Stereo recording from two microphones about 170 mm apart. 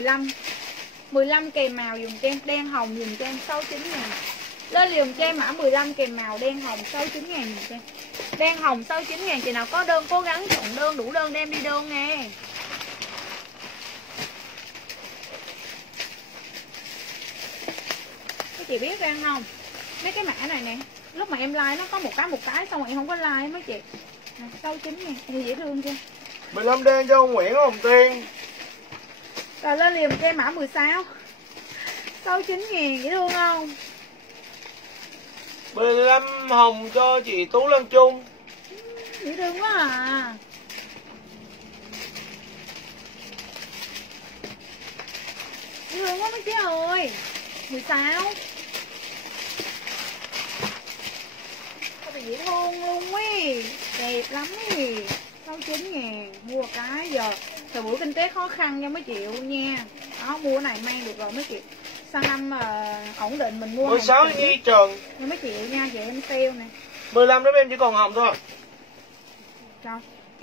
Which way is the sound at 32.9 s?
20° left (ahead or behind).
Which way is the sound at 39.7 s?
25° left (ahead or behind).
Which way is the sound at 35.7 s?
30° right (ahead or behind).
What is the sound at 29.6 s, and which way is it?
Speech, 20° left (ahead or behind).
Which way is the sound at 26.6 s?
25° right (ahead or behind).